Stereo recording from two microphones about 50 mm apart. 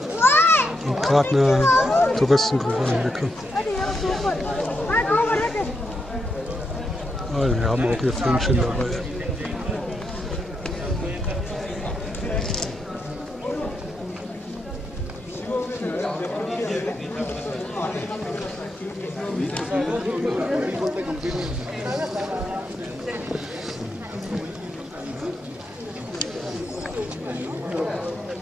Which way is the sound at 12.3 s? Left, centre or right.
Centre.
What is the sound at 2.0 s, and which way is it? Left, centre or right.
Speech, centre.